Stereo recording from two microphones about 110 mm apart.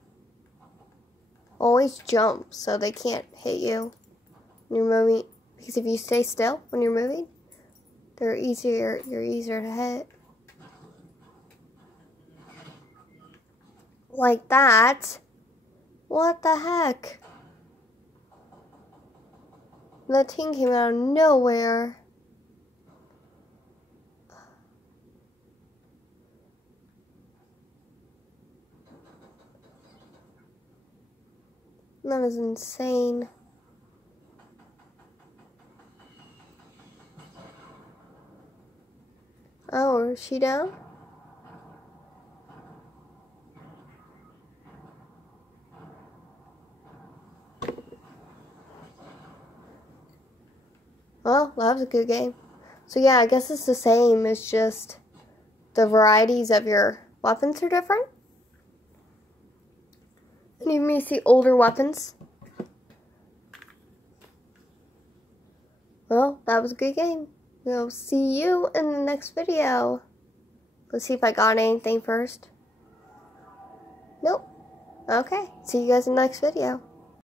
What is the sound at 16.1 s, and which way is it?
A woman's voice, 30° left (ahead or behind).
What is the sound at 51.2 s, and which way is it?
A woman's voice, 35° left (ahead or behind).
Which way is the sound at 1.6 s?
30° left (ahead or behind).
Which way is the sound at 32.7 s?
25° left (ahead or behind).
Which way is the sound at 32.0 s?
30° left (ahead or behind).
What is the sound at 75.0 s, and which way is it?
A woman's voice, 25° left (ahead or behind).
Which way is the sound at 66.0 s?
15° left (ahead or behind).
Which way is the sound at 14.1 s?
20° left (ahead or behind).